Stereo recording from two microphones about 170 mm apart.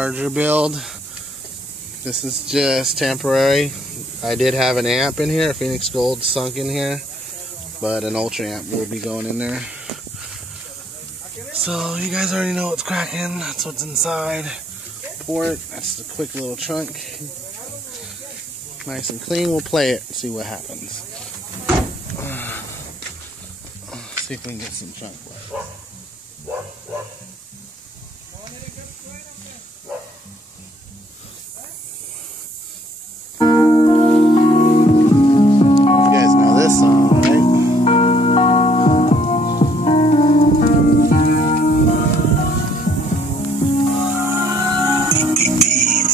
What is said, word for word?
Charger build. This is just temporary. I did have an amp in here, a Phoenix Gold sunk in here, but an Ultra amp will be going in there. So you guys already know what's cracking. That's what's inside. Port. That's the quick little trunk. Nice and clean. We'll play it and see what happens. Uh, see if we can get some trunk work. You guys know this song, right?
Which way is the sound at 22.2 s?
10° left (ahead or behind).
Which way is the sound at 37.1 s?
30° left (ahead or behind).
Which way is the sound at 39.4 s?
30° left (ahead or behind).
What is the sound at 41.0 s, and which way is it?
Music, 55° left (ahead or behind).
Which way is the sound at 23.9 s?
5° left (ahead or behind).